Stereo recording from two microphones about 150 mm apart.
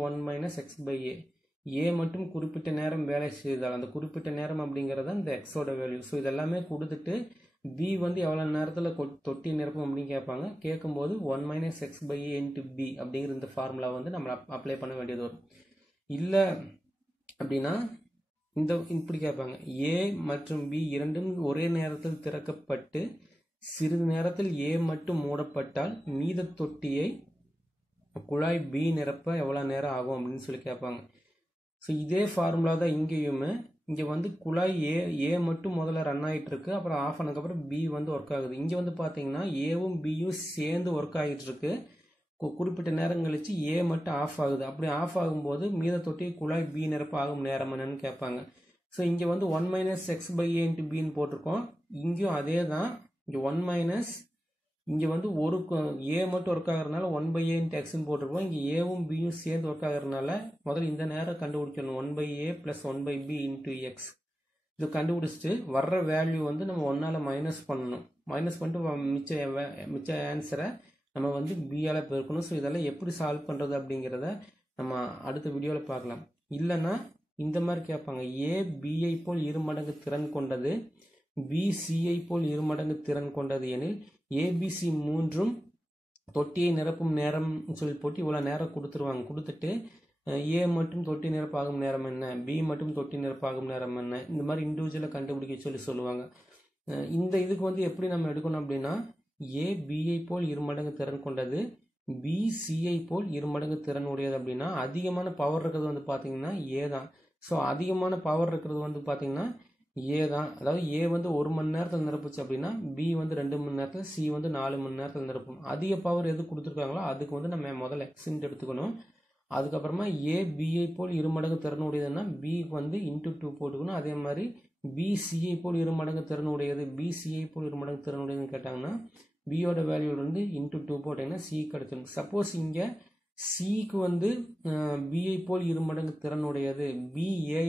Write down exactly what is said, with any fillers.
one minus x by a. a மட்டும் குறிப்பிட்ட நேரம் வேலை செய்தால் அந்த குறிப்பிட்ட நேரம் அப்படிங்கிறது இந்த x ஓட வேல்யூ. ஸோ இதெல்லாமே கொடுத்துட்டு b வந்து எவ்வளோ நேரத்தில் தொட்டி நிரப்பும் அப்படின்னு கேட்பாங்க. கேட்கும்போது one minus X by A into B அப்படிங்கிற இந்த ஃபார்முலா வந்து நம்ம அப்ளை பண்ண வேண்டியது வரும். இல்லை அப்படின்னா இந்த இப்படி கேட்பாங்க, a மற்றும் b இரண்டும் ஒரே நேரத்தில் திறக்கப்பட்டு சிறிது நேரத்தில் a மட்டும் மூடப்பட்டால் மீத தொட்டியை குழாய் b நிரப்ப எவ்வளோ நேரம் ஆகும் அப்படின்னு சொல்லி கேட்பாங்க. ஸோ இதே ஃபார்முலா தான் இங்கேயுமே. இங்கே வந்து குழாய் ஏ ஏ மட்டும் முதல்ல ரன் ஆகிட்டு இருக்கு, அப்புறம் ஆஃப் ஆனதுக்கப்புறம் பி வந்து ஒர்க் ஆகுது. இங்கே வந்து பார்த்தீங்கன்னா ஏவும் பியும் சேர்ந்து ஒர்க் ஆகிட்டு இருக்கு. குறிப்பிட்ட நேரம் கழிச்சு ஏ மட்டும் ஆஃப் ஆகுது. அப்படி ஆஃப் ஆகும்போது மீத தொட்டி குழாய் பி நிரப்ப ஆகும் நேரம் என்னன்னு கேட்பாங்க. ஸோ இங்கே வந்து one minus X by A into பின்னு போட்டிருக்கோம். இங்கேயும் அதே தான். இங்கே ஒன் மைனஸ் இங்கே வந்து ஒரு ஏ மட்டும் ஒர்க் ஆகிறதுனால ஒன் பை ஏ இன்ட்டு எக்ஸ்ன்னு போட்டிருக்கோம். இங்கே ஏவும் பியும் சேர்ந்து ஒர்க் ஆகிறதுனால முதல்ல இந்த நேரம் கண்டுபிடிச்சிடணும். One by A plus one by B into X இது கண்டுபிடிச்சிட்டு வர்ற வேல்யூ வந்து நம்ம ஒன்னால் மைனஸ் பண்ணணும். மைனஸ் பண்ணிட்டு மிச்ச மிச்ச ஆன்சரை நம்ம வந்து பியால் பெருக்கணும். ஸோ இதெல்லாம் எப்படி சால்வ் பண்ணுறது அப்படிங்கிறத நம்ம அடுத்த வீடியோவில் பார்க்கலாம். இல்லைன்னா இந்த மாதிரி கேட்பாங்க, ஏ பிஐ போல் இரு மடங்கு திறன் கொண்டது, பி சிஐ போல் இரு மடங்கு திறன் கொண்டது எனில் ஏபிசி மூன்றும் தொட்டியை நிரப்பும் நேரம் சொல்லி போட்டு இவ்வளோ நேரம் கொடுத்துருவாங்க. கொடுத்துட்டு ஏ மட்டும் தொட்டி நிரப்பாகும் நேரம் என்ன, பி மட்டும் தொட்டி நிரப்பாகும் நேரம் என்ன, இந்த மாதிரி இண்டிவிஜுவலாக கண்டுபிடிக்க சொல்லி சொல்லுவாங்க. இந்த இதுக்கு வந்து எப்படி நம்ம எடுக்கணும் அப்படின்னா, ஏ பிஐ போல் இரு மடங்கு திறன் கொண்டது, பி சிஐ போல் இரு மடங்கு திறன் உடையது அப்படின்னா அதிகமான பவர் இருக்கிறது வந்து பார்த்தீங்கன்னா ஏ தான். ஸோ அதிகமான பவர் இருக்கிறது வந்து பார்த்தீங்கன்னா ஏ தான். அதாவது ஏ வந்து ஒரு மணி நேரத்தில் நிரப்புச்சு அப்படின்னா பி வந்து ரெண்டு மணி நேரத்தில், சி வந்து நாலு மணி நேரத்தில் நிரப்பும். அதிக பவர் எது கொடுத்துருக்காங்களோ அதுக்கு வந்து நம்ம முதல்ல எக்ஸ்ன்னு எடுத்துக்கணும். அதுக்கப்புறமா ஏ பிஐ போல் இரு மடங்கு திறன் உடையதுன்னா பிக்கு வந்து இன்ட்டு டூ போட்டுக்கணும். அதே மாதிரி பிசிஐ போல் இரு மடங்கு திறன் உடையது, பிசிஐ போல் இரு மடங்கு திறன் உடையதுன்னு கேட்டாங்கன்னா பியோட வேல்யூ வந்து இன்ட்டு டூ போட்டிங்கன்னா சி கிடைச்சிடும். சப்போஸ் இங்கே சிக்கு வந்து பிஐ போல் இரு மடங்கு திறன் உடையது, பி ஏ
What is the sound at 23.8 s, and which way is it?
Speech, 10° left (ahead or behind).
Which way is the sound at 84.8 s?
5° left (ahead or behind).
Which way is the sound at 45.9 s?
Centre (ahead or behind).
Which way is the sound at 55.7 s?
10° right (ahead or behind).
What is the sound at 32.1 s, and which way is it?
Speech, 5° right (ahead or behind).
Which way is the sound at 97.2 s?
10° right (ahead or behind).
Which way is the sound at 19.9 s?
Centre (ahead or behind).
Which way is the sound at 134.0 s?
10° right (ahead or behind).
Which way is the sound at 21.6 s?
10° left (ahead or behind).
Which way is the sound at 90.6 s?
5° left (ahead or behind).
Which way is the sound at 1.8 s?
Centre (ahead or behind).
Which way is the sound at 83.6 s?
10° right (ahead or behind).